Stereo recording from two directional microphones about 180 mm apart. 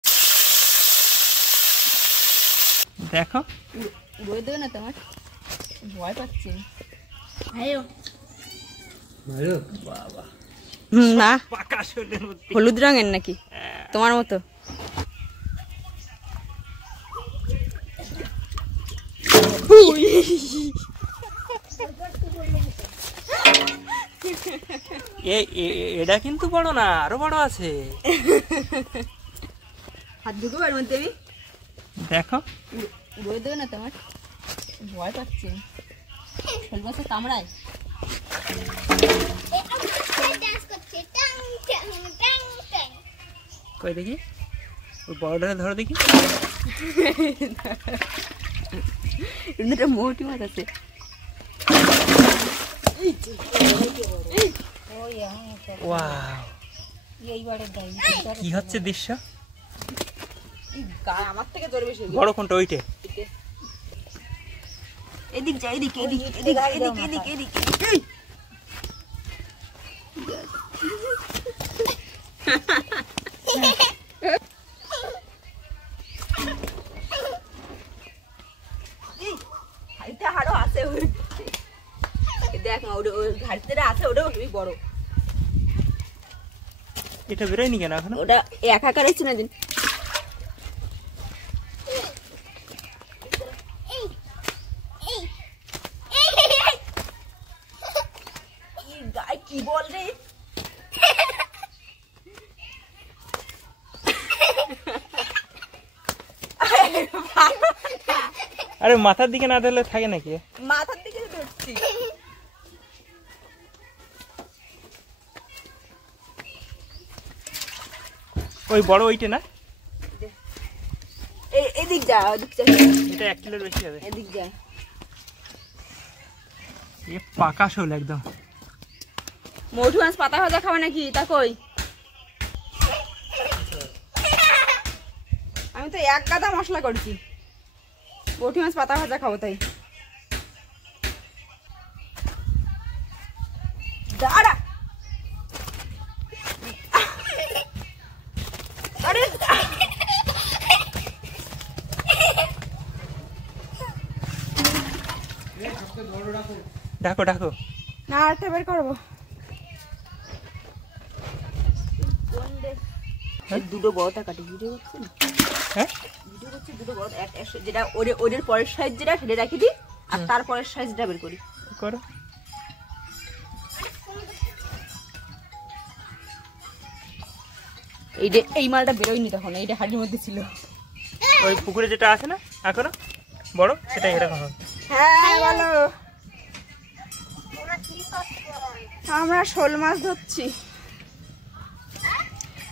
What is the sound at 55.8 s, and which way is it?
Speech, centre (ahead or behind).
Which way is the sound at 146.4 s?
5° left (ahead or behind).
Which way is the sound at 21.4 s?
30° right (ahead or behind).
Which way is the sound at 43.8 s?
Centre (ahead or behind).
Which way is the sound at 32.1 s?
10° right (ahead or behind).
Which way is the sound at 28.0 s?
30° right (ahead or behind).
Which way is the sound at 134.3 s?
35° right (ahead or behind).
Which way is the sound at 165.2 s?
Centre (ahead or behind).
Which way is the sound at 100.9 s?
5° left (ahead or behind).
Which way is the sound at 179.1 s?
25° right (ahead or behind).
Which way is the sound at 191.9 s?
40° left (ahead or behind).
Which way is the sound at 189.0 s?
5° right (ahead or behind).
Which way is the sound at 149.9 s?
35° left (ahead or behind).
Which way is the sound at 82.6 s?
5° left (ahead or behind).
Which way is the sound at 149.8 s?
35° left (ahead or behind).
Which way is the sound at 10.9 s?
Centre (ahead or behind).